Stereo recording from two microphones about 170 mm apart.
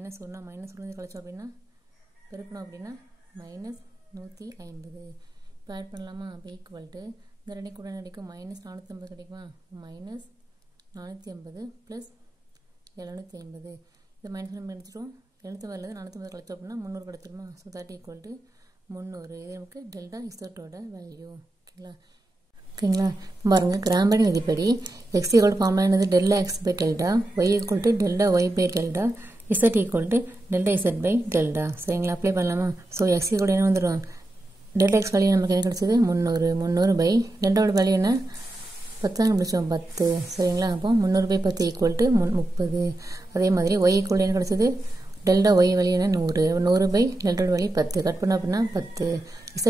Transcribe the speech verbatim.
Minus ஒன்றா minus ஒன்று கழிச்சோம் அப்படின்னா பெருக்கணும் அப்படின்னா மைனஸ் நூற்றி ஐம்பது. இப்போ ஆட் பண்ணலாமா? இப்போ ஈக்குவல் டு இந்த ரெண்டு கூட கிடைக்கும் மைனஸ் நானூற்றி ஐம்பது கிடைக்குமா? மைனஸ் நானூற்றி ஐம்பது ப்ளஸ் எழுநூற்றி ஐம்பது. இது மைனஸ் நம்ம நினச்சிட்டோம். எழுநூற்றி ஐம்பதுலேருந்து நானூற்றி ஐம்பது கழிச்சோம் அப்படின்னா முந்நூறு கிடச்சிருமா? ஸோ தட் ஈக்குவல் டு முந்நூறு. இது நமக்கு டெல்டா இசட்டோட வேல்யூ. ஓகேங்களா? ஓகேங்களா? பாருங்கள், கிராமரின் விதிப்படி எக்ஸ் ஈக்குவல் டு ஃபார்முலா என்னது? Delta X by delta, Y equal to delta Y by delta, Z equal to delta Z by delta. சரிங்களா? அப்ளை பண்ணலாமா? ஸோ எக்ஸ் ஈக்குவல் என்ன வந்துடும்? டெல்டா எக்ஸ் வேல்யூ நமக்கு என்ன கிடச்சிது? முந்நூறு. முந்நூறு பை டெல்டாவோட வேல்யூ என்ன? பத்தாங்க பிடிச்சோம், பத்து. சரிங்களா? அப்போ முந்நூறு பை பத்து ஈக்குவல் டு முன் முப்பது. அதே மாதிரி ஒய் ஈக்குவல் என்ன கிடச்சிது? டெல்டா ஒய் வேல்யூ என்ன? நூறு. நூறு பை டெல்டாவோட வேல்யூ பத்து. கட் பண்ணோம் அப்படின்னா பத்து.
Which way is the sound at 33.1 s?
15° right (ahead or behind).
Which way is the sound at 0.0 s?
15° right (ahead or behind).